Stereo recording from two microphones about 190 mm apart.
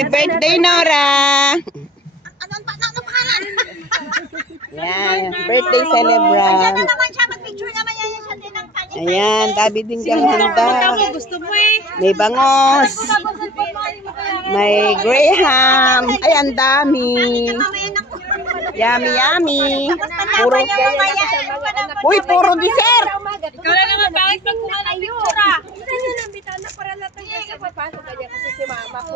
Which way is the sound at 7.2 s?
30° right (ahead or behind).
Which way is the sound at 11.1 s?
45° left (ahead or behind).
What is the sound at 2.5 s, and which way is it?
Snicker, 70° right (ahead or behind).